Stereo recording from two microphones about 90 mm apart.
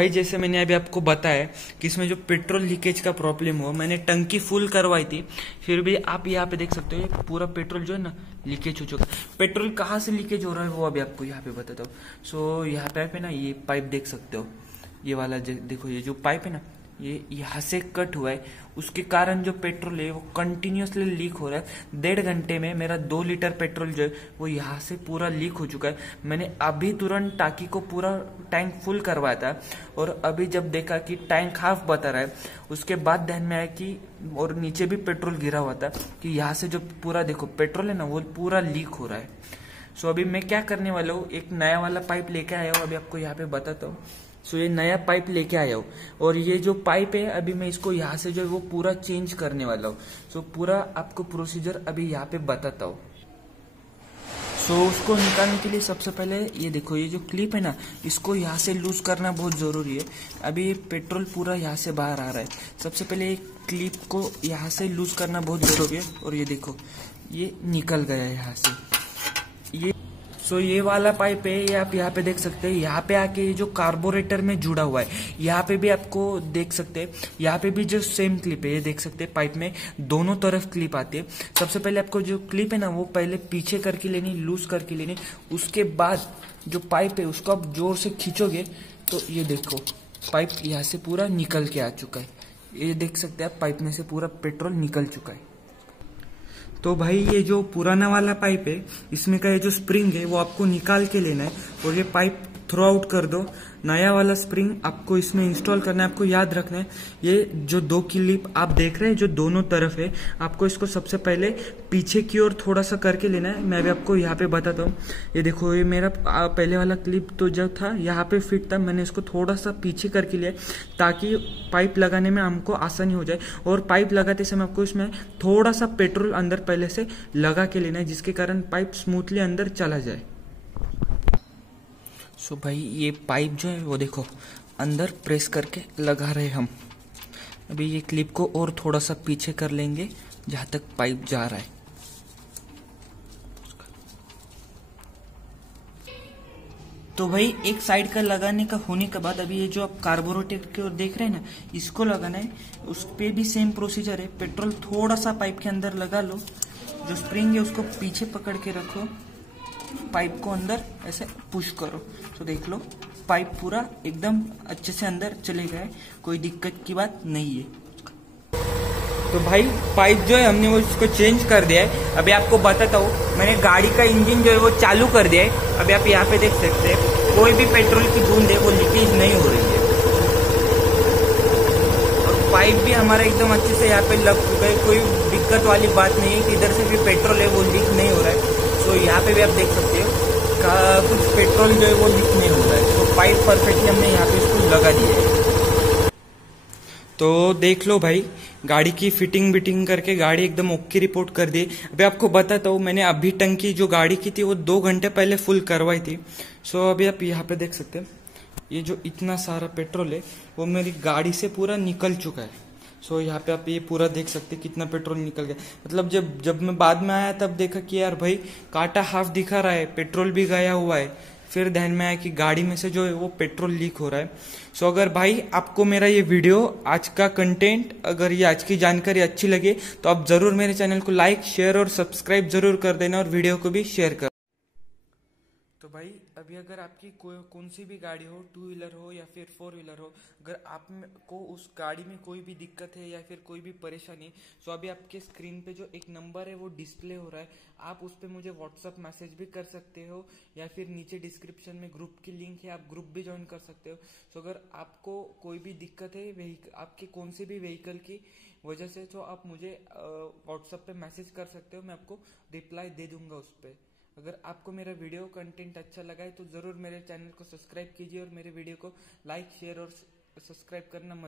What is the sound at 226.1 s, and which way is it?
Speech, 5° right (ahead or behind).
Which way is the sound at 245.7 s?
15° right (ahead or behind).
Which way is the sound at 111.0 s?
Centre (ahead or behind).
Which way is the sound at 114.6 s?
25° right (ahead or behind).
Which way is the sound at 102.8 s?
40° left (ahead or behind).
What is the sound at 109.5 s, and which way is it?
Speech, centre (ahead or behind).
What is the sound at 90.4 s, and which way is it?
A man's voice, 20° right (ahead or behind).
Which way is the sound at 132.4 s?
Centre (ahead or behind).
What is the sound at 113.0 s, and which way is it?
Speech, centre (ahead or behind).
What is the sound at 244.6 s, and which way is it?
Speech, 5° right (ahead or behind).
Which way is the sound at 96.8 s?
15° left (ahead or behind).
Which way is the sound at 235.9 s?
20° right (ahead or behind).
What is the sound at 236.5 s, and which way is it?
A man's voice, 20° right (ahead or behind).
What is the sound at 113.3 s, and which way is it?
A man's voice, 35° left (ahead or behind).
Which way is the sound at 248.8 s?
15° right (ahead or behind).